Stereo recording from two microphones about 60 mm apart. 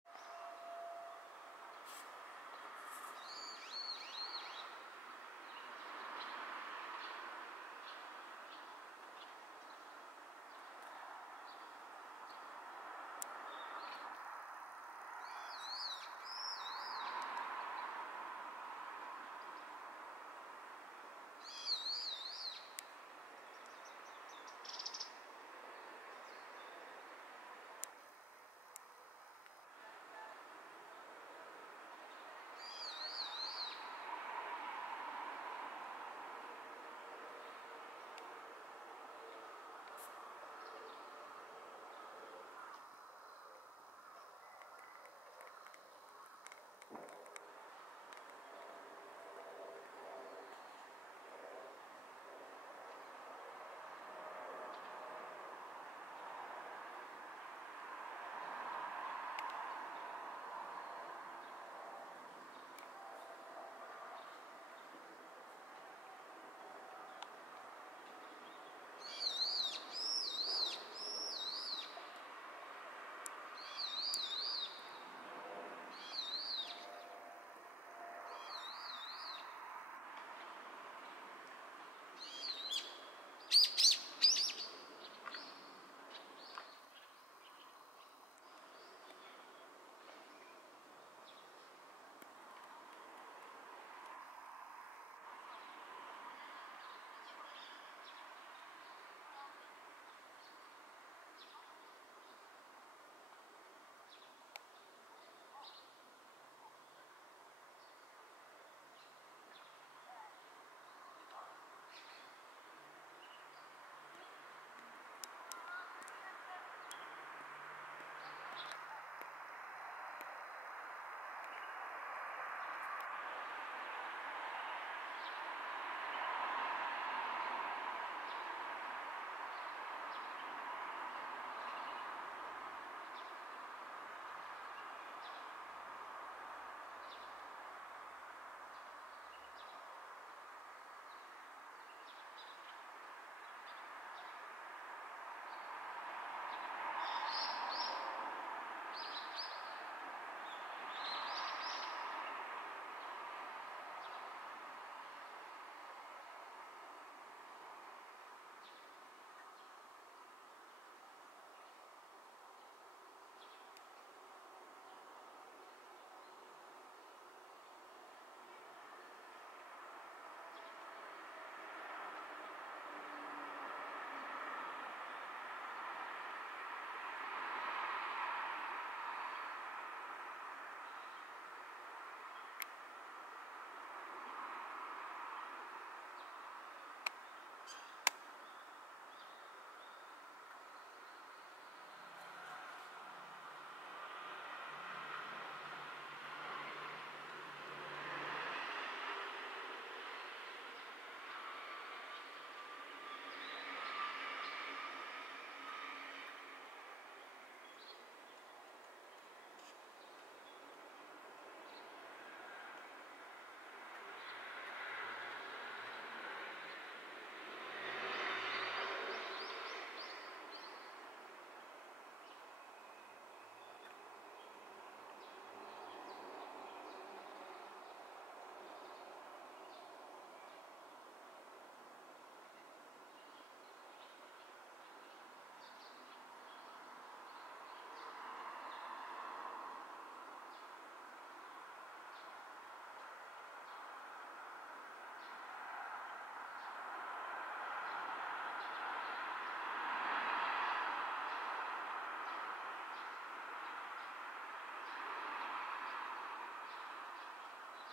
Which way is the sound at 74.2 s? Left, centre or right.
Centre.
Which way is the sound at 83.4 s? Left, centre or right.
Centre.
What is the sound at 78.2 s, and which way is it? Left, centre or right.
Bird, centre.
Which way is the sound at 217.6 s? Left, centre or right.
Centre.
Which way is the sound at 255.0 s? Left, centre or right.
Centre.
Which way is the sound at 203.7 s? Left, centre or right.
Centre.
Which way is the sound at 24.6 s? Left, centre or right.
Centre.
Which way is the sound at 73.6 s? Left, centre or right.
Centre.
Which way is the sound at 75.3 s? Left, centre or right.
Centre.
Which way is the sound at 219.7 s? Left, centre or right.
Right.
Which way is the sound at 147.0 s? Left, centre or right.
Centre.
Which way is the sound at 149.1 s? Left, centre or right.
Right.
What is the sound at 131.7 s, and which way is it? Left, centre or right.
Vehicle, centre.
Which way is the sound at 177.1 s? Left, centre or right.
Centre.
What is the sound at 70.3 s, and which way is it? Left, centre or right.
Bird, centre.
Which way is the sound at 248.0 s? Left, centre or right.
Centre.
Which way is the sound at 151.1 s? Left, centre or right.
Centre.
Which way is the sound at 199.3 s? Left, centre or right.
Centre.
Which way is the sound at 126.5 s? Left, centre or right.
Centre.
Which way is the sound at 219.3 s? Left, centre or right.
Right.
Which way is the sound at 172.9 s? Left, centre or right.
Centre.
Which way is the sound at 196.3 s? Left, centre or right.
Centre.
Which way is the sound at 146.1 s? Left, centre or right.
Centre.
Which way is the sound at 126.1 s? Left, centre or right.
Centre.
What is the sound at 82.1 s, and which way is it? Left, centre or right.
Bird, centre.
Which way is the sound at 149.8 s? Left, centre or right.
Centre.